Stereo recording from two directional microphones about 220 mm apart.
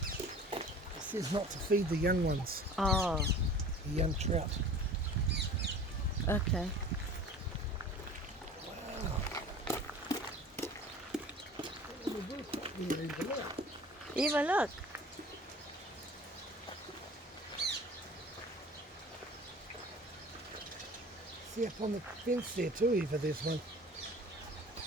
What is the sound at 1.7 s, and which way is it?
Speech, 45° right (ahead or behind).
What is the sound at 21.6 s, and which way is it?
Speech, 35° right (ahead or behind).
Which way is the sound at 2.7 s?
Centre (ahead or behind).